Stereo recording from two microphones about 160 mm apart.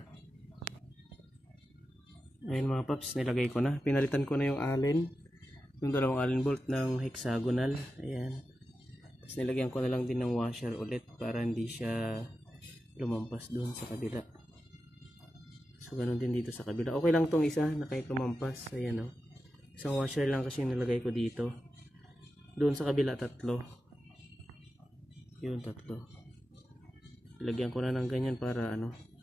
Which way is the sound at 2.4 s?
5° left (ahead or behind).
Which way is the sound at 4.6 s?
20° left (ahead or behind).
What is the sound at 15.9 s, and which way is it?
Speech, 5° left (ahead or behind).